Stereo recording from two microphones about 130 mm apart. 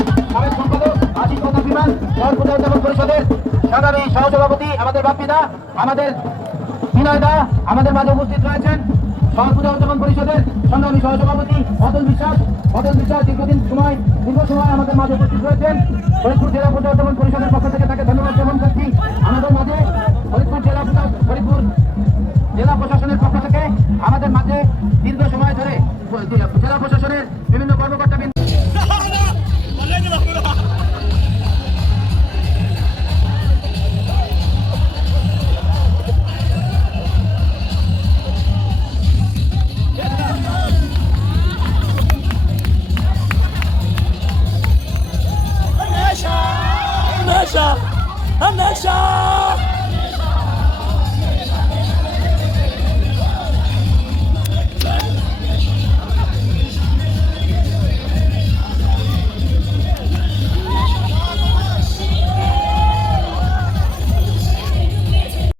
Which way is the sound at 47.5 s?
25° right (ahead or behind).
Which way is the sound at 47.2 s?
40° right (ahead or behind).